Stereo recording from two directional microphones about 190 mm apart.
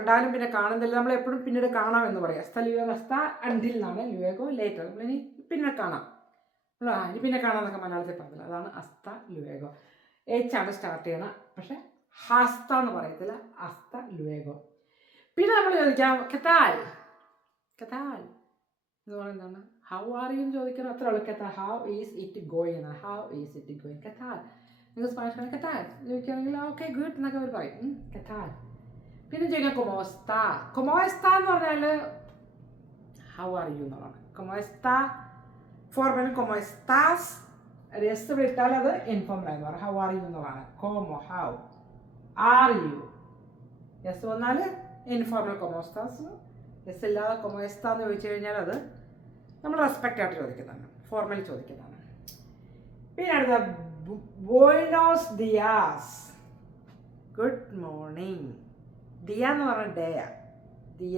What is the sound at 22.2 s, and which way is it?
A woman's voice, 20° left (ahead or behind).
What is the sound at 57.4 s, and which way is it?
A woman's voice, centre (ahead or behind).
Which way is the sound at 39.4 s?
5° left (ahead or behind).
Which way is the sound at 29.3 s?
20° left (ahead or behind).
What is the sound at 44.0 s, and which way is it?
A woman's voice, 10° left (ahead or behind).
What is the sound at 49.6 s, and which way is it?
A woman's voice, 5° right (ahead or behind).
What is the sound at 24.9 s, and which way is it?
A woman's voice, 20° left (ahead or behind).